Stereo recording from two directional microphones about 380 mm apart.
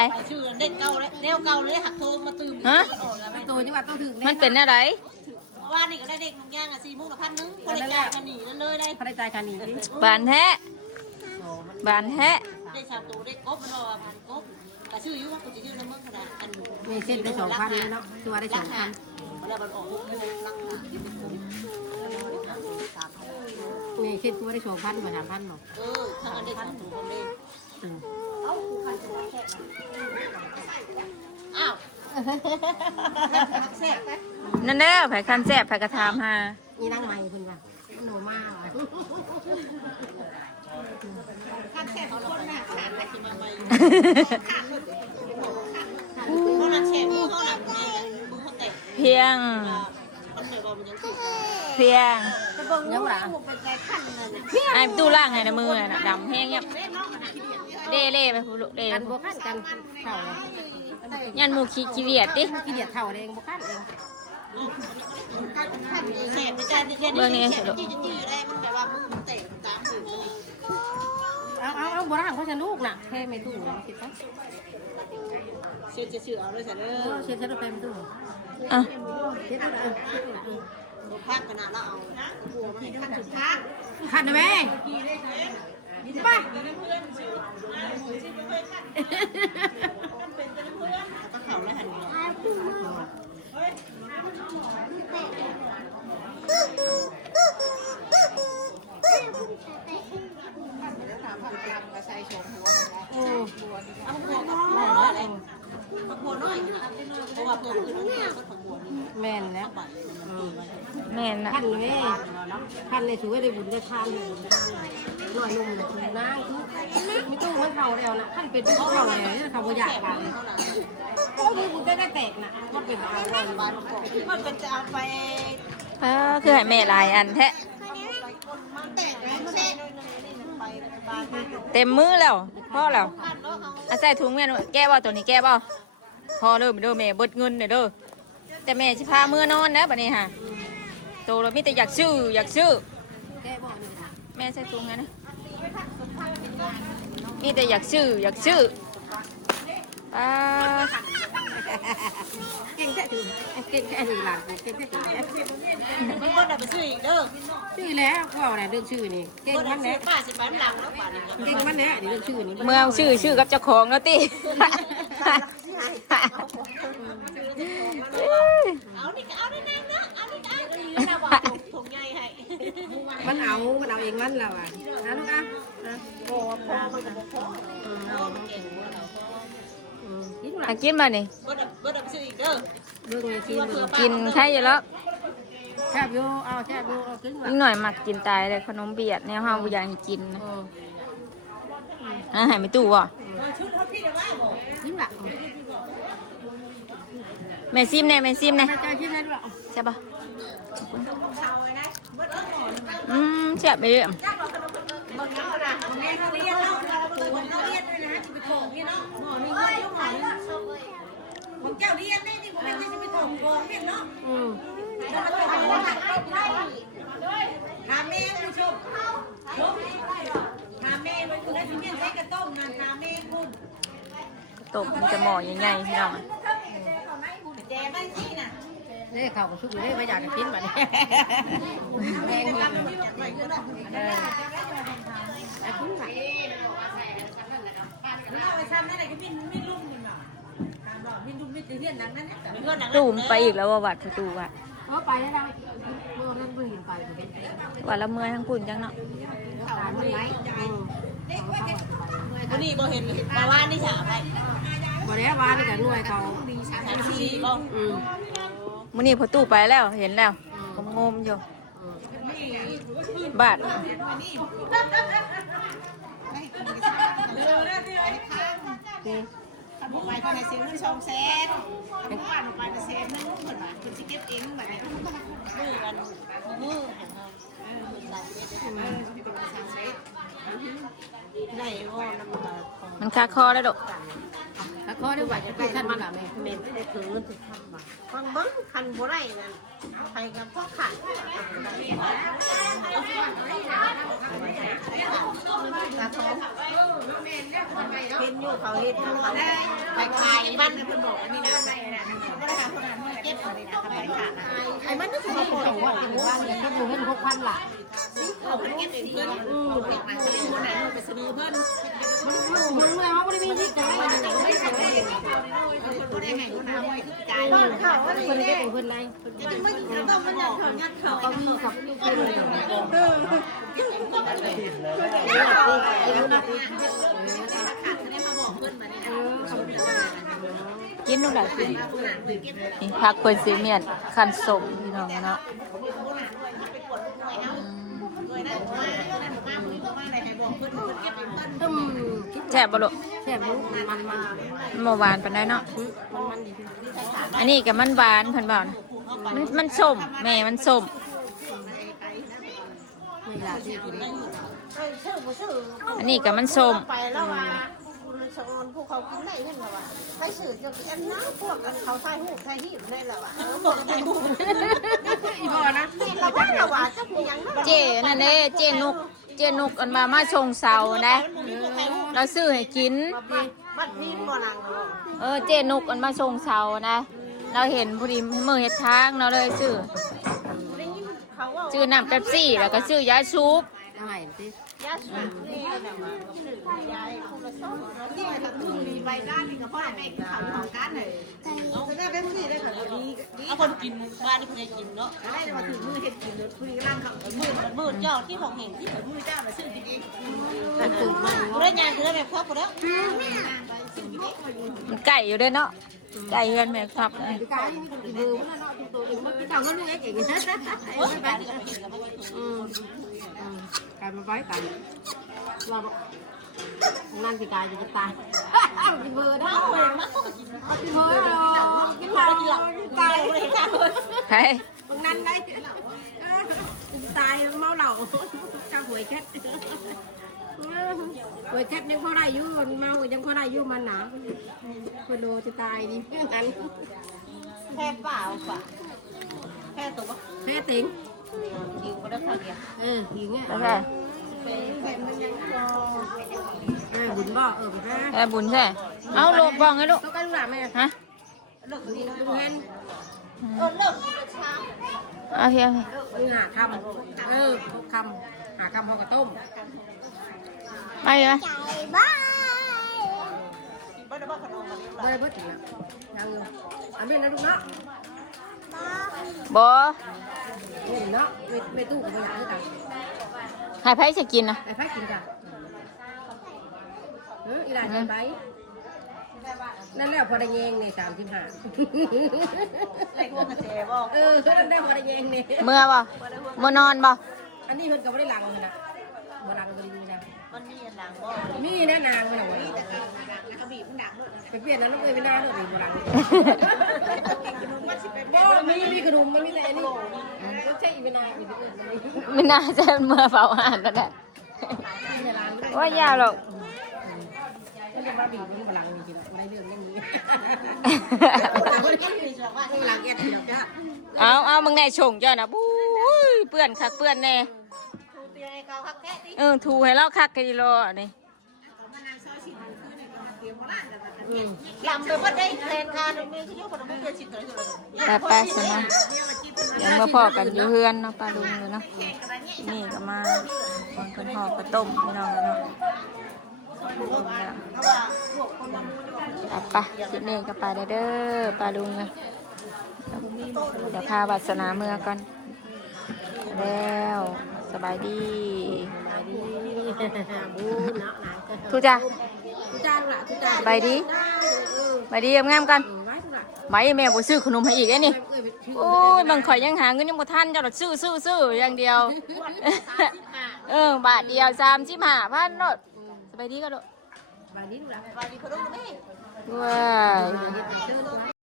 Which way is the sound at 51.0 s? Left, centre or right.
Centre.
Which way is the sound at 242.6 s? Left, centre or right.
Centre.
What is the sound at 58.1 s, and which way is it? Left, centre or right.
A woman's voice, centre.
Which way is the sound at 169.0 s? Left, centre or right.
Centre.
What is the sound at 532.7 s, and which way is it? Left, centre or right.
Speech, centre.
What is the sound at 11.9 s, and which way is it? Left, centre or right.
A woman's voice, centre.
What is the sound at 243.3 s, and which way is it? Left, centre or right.
Speech, centre.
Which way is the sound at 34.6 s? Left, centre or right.
Centre.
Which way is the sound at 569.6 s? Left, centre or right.
Centre.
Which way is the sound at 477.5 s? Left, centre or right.
Right.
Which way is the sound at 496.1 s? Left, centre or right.
Centre.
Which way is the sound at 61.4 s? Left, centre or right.
Centre.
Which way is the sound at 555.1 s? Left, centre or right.
Centre.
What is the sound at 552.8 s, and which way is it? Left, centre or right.
A child's voice, right.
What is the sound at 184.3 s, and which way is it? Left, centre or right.
A woman's voice, centre.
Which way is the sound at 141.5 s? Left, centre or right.
Centre.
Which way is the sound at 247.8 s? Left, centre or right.
Centre.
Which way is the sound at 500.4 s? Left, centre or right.
Right.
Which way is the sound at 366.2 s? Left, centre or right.
Centre.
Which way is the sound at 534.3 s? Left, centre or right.
Centre.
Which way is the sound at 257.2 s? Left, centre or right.
Centre.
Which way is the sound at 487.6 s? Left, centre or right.
Right.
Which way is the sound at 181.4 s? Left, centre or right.
Centre.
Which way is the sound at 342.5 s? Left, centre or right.
Centre.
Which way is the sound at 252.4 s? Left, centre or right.
Centre.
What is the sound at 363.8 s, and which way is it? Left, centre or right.
Speech, centre.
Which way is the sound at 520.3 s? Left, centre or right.
Left.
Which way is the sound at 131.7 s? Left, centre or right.
Centre.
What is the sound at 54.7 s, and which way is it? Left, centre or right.
A woman's voice, centre.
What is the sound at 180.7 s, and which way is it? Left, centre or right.
A woman's voice, centre.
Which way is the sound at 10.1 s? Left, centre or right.
Centre.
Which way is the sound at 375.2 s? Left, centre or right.
Centre.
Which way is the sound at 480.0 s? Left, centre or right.
Right.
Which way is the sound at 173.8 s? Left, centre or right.
Right.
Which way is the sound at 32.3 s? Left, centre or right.
Centre.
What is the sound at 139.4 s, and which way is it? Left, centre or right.
A man's voice, centre.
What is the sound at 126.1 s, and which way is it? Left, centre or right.
A man's voice, centre.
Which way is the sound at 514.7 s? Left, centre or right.
Centre.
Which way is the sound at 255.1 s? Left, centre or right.
Right.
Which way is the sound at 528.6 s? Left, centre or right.
Centre.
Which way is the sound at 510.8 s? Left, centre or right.
Centre.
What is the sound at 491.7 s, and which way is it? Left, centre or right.
Speech, right.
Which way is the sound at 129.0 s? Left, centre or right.
Centre.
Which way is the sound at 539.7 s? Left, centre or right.
Centre.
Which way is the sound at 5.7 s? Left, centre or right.
Centre.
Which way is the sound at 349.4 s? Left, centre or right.
Centre.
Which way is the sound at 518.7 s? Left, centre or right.
Centre.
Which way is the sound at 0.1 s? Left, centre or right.
Centre.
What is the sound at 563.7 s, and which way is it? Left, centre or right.
A woman's voice, centre.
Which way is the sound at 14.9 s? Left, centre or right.
Centre.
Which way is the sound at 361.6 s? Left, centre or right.
Centre.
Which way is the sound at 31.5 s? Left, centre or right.
Centre.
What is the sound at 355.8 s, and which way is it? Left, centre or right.
A woman's voice, centre.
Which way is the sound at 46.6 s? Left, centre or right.
Centre.